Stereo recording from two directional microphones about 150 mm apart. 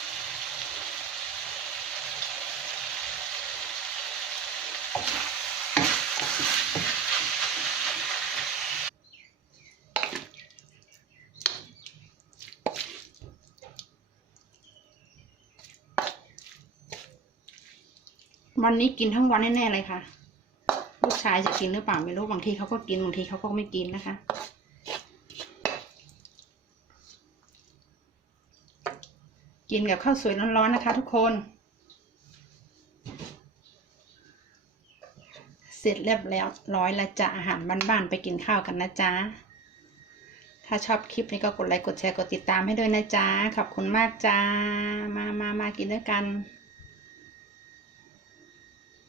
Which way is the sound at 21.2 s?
55° left (ahead or behind).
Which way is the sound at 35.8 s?
60° left (ahead or behind).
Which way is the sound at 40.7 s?
55° left (ahead or behind).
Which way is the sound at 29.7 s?
55° left (ahead or behind).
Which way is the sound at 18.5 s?
60° left (ahead or behind).